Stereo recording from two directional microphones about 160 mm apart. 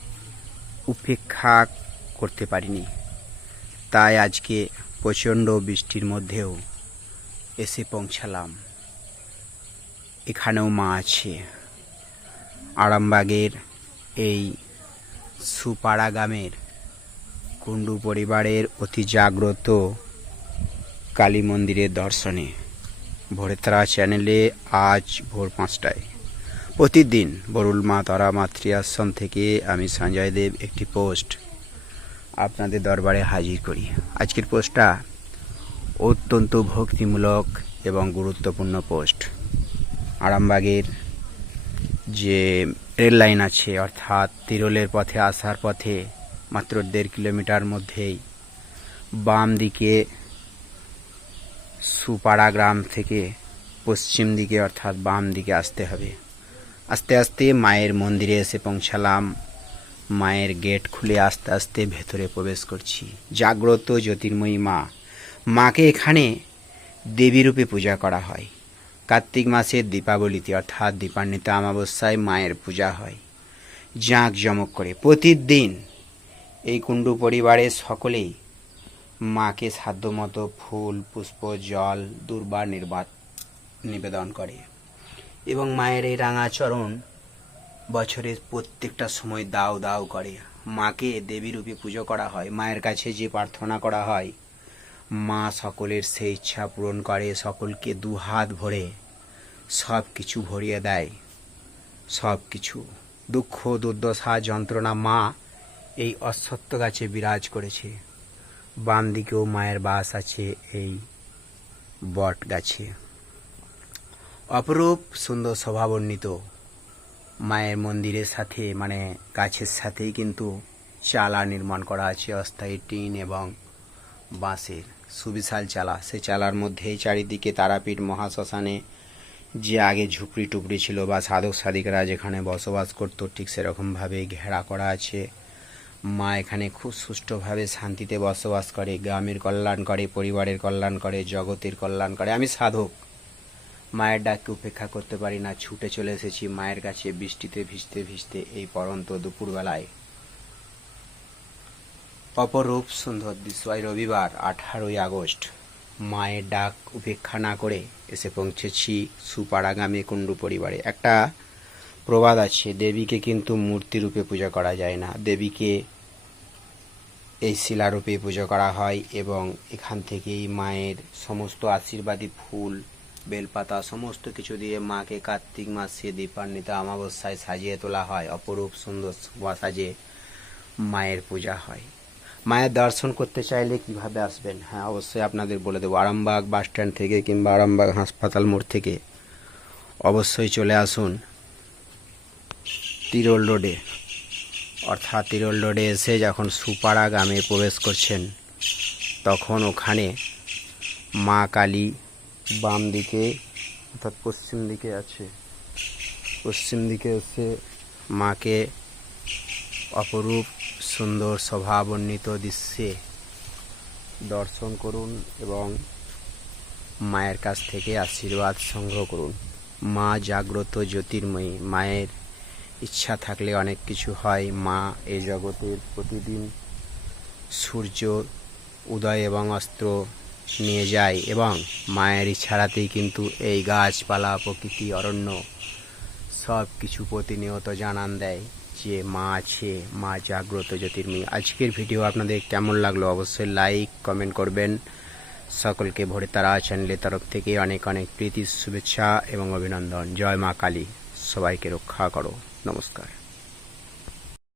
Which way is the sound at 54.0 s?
30° right (ahead or behind).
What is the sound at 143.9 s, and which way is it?
Speech, 5° left (ahead or behind).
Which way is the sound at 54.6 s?
10° right (ahead or behind).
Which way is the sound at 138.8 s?
Centre (ahead or behind).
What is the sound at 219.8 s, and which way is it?
Speech, 10° left (ahead or behind).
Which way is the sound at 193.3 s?
20° left (ahead or behind).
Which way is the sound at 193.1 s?
Centre (ahead or behind).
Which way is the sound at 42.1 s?
10° left (ahead or behind).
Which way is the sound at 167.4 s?
Centre (ahead or behind).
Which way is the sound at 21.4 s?
10° left (ahead or behind).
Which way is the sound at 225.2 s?
15° right (ahead or behind).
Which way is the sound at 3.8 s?
10° right (ahead or behind).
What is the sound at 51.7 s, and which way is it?
Speech, 10° right (ahead or behind).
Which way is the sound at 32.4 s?
25° left (ahead or behind).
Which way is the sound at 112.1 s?
20° right (ahead or behind).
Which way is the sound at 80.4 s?
20° left (ahead or behind).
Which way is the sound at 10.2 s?
10° right (ahead or behind).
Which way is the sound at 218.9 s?
25° left (ahead or behind).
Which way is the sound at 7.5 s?
Centre (ahead or behind).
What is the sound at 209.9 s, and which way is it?
Speech, 10° left (ahead or behind).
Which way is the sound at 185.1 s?
Centre (ahead or behind).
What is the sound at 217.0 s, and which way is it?
Speech, 5° left (ahead or behind).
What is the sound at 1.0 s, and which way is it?
Speech, 10° right (ahead or behind).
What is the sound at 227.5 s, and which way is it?
Speech, centre (ahead or behind).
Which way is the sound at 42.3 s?
5° right (ahead or behind).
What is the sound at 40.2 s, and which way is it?
Speech, 45° left (ahead or behind).